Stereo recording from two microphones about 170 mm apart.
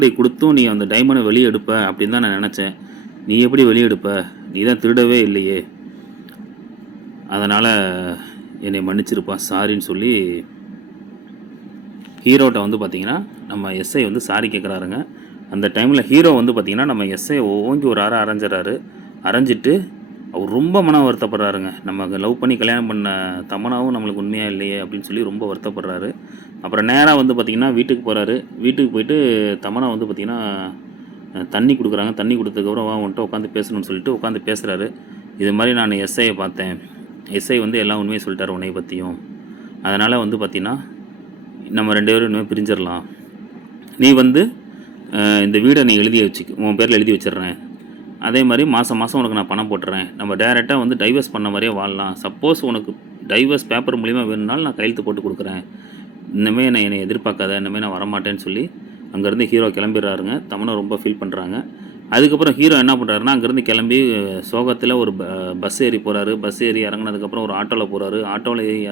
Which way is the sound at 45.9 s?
25° right (ahead or behind).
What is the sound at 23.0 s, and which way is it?
Speech, 15° right (ahead or behind).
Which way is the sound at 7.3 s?
20° right (ahead or behind).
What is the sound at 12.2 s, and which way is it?
Speech, 25° right (ahead or behind).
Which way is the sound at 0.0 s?
20° right (ahead or behind).